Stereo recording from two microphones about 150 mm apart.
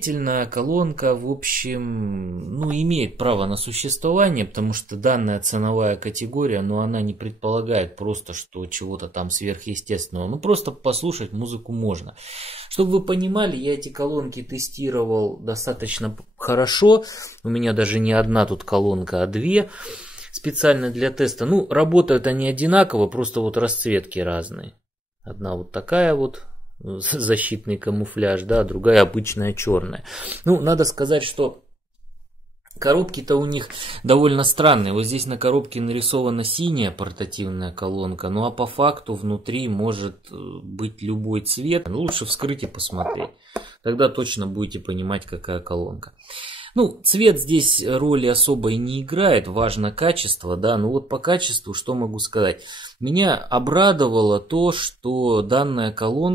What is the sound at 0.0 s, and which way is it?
Speech, 65° right (ahead or behind).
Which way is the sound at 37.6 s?
35° right (ahead or behind).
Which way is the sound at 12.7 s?
35° right (ahead or behind).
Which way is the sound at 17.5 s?
Centre (ahead or behind).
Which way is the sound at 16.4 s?
25° left (ahead or behind).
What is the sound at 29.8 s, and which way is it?
Speech, centre (ahead or behind).